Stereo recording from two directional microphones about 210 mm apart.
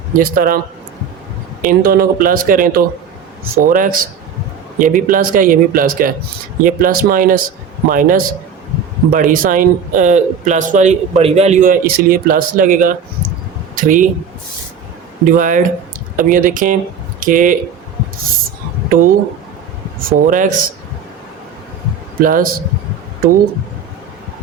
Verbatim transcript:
जिस तरह इन दोनों को प्लस करें तो फोर एक्स, ये भी प्लस का है, ये भी प्लस का है, ये प्लस माइनस माइनस बड़ी साइन प्लस वाली बड़ी वैल्यू है इसलिए प्लस लगेगा थ्री डिवाइड। अब ये देखें कि to four x plus two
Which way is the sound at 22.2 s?
40° right (ahead or behind).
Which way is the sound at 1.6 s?
45° right (ahead or behind).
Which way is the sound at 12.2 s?
40° right (ahead or behind).